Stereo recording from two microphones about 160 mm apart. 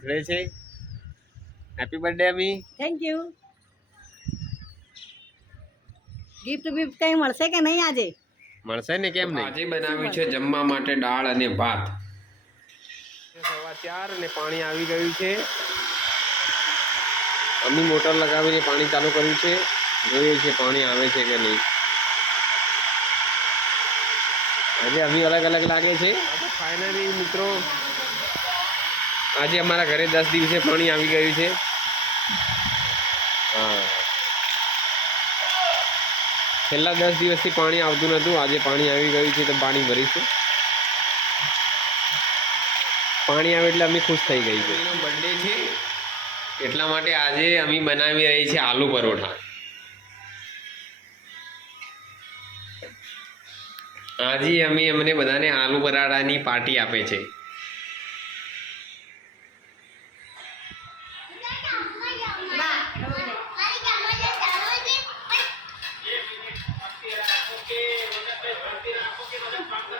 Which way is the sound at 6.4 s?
10° left (ahead or behind).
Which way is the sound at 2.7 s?
10° left (ahead or behind).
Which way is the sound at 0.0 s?
10° right (ahead or behind).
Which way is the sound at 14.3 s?
5° left (ahead or behind).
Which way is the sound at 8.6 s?
Centre (ahead or behind).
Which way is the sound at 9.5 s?
10° left (ahead or behind).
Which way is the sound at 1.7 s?
5° right (ahead or behind).